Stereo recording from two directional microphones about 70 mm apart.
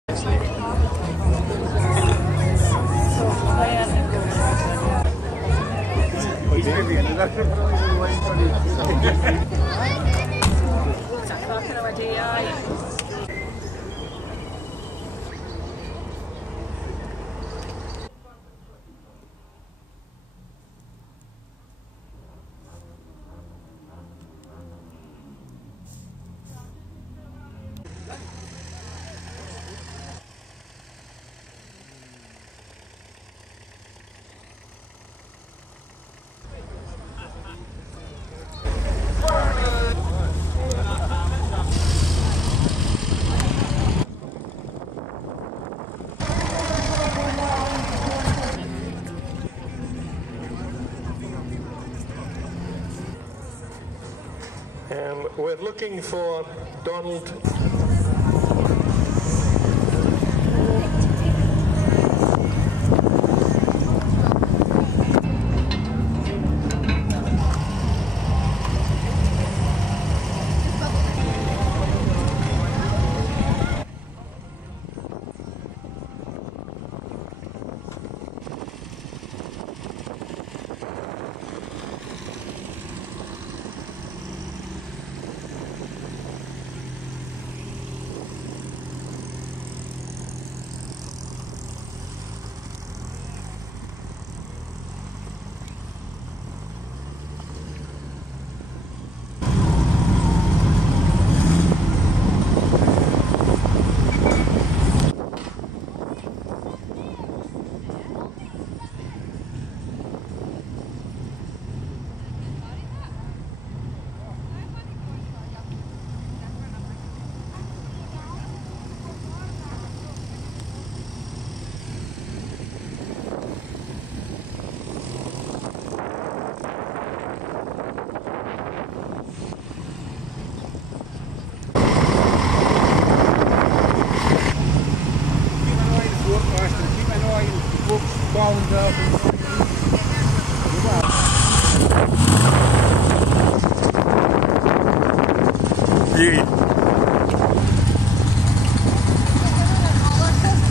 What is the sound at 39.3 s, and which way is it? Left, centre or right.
Vehicle, left.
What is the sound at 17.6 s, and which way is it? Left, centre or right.
Vehicle, right.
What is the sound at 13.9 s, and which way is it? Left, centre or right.
Train, left.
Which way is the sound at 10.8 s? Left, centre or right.
Left.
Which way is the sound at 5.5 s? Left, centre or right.
Left.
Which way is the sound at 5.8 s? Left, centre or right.
Left.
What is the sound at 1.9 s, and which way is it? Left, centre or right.
Music, left.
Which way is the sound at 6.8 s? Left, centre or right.
Right.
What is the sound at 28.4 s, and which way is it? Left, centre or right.
Vehicle, centre.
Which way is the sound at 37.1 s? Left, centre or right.
Left.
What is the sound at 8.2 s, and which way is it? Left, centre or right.
Chatter, right.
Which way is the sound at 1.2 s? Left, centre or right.
Left.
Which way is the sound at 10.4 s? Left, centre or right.
Left.